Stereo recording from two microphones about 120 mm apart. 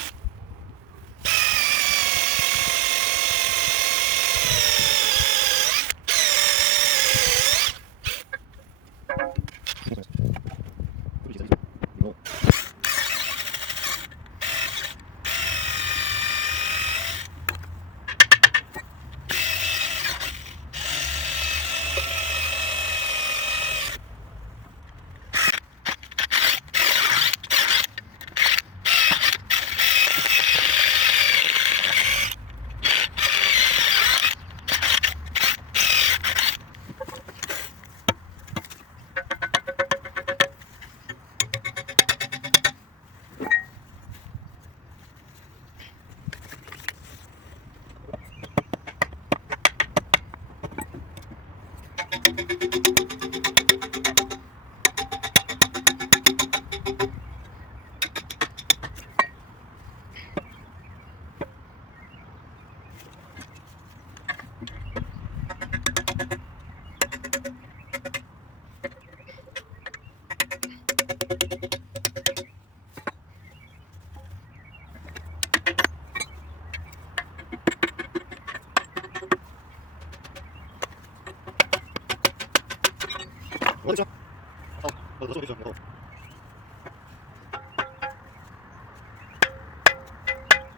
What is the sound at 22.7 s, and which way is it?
Tools, 50° right (ahead or behind).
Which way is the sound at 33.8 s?
50° right (ahead or behind).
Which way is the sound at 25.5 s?
60° right (ahead or behind).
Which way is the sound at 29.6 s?
60° right (ahead or behind).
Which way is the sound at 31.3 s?
55° right (ahead or behind).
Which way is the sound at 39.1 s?
45° right (ahead or behind).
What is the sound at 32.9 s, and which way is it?
Rub, 65° right (ahead or behind).